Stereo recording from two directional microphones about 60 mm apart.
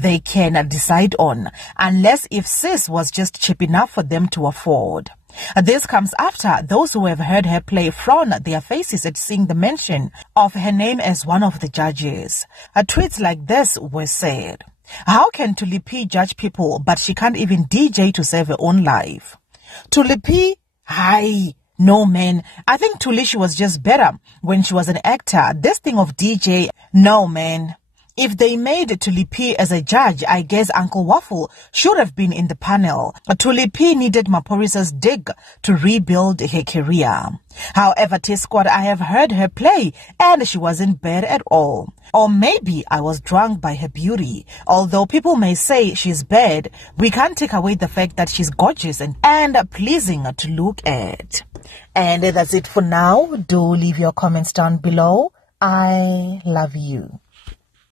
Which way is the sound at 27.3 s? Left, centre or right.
Left.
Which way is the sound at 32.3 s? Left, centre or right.
Left.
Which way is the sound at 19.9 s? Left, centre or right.
Left.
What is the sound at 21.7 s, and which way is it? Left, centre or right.
Speech, left.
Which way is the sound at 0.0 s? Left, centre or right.
Left.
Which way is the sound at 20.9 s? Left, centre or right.
Left.